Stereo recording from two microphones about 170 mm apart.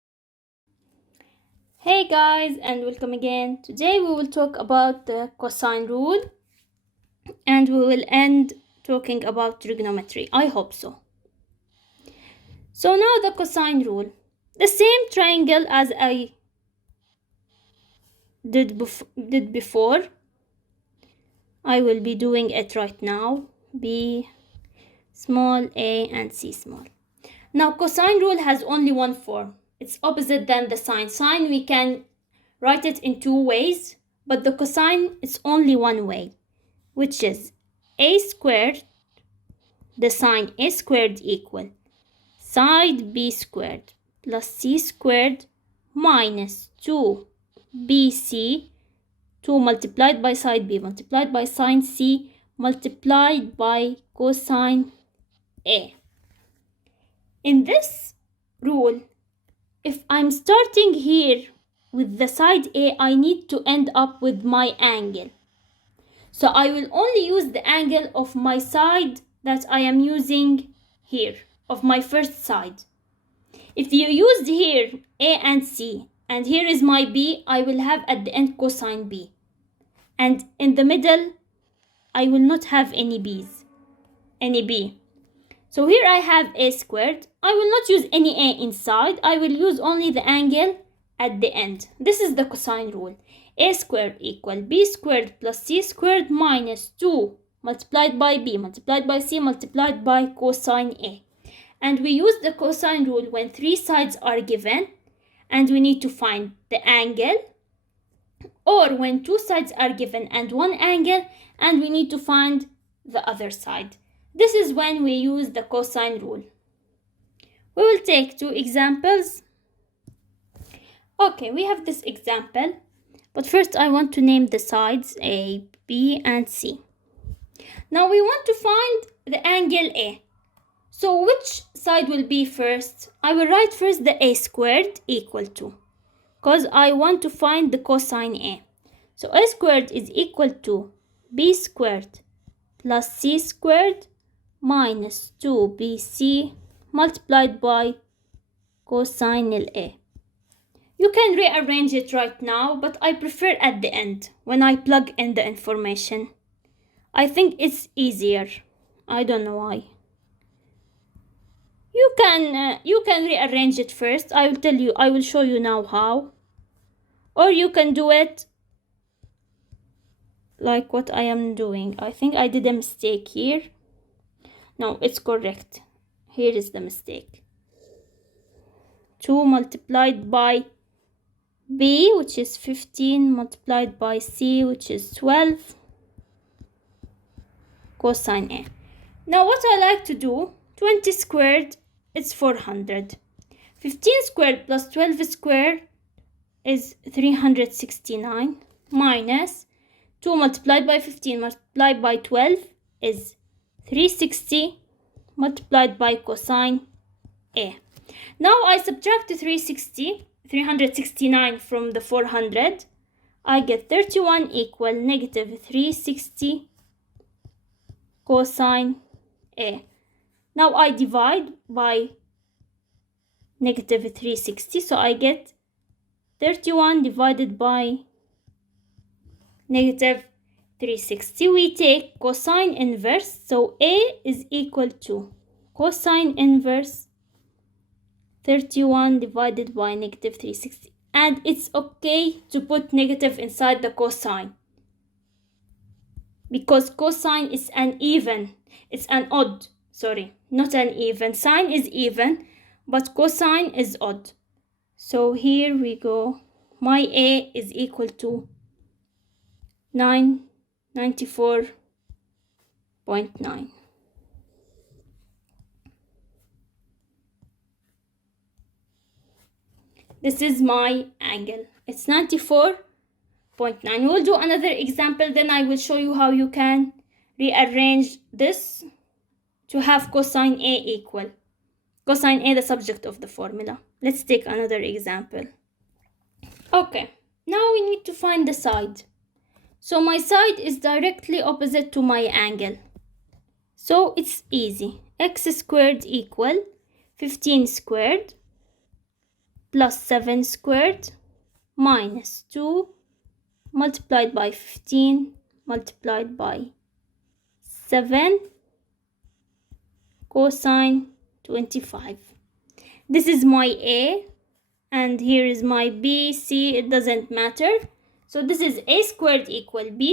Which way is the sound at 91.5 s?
40° right (ahead or behind).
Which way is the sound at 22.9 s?
40° right (ahead or behind).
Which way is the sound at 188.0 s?
30° right (ahead or behind).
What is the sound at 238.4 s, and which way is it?
Speech, 35° right (ahead or behind).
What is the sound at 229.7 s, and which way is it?
A woman's voice, 40° right (ahead or behind).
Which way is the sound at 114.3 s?
35° right (ahead or behind).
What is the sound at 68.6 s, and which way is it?
A woman's voice, 40° right (ahead or behind).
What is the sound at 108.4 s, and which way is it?
A woman's voice, 40° right (ahead or behind).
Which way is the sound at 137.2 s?
40° right (ahead or behind).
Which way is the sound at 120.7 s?
35° right (ahead or behind).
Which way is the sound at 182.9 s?
35° right (ahead or behind).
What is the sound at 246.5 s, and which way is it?
Speech, 40° right (ahead or behind).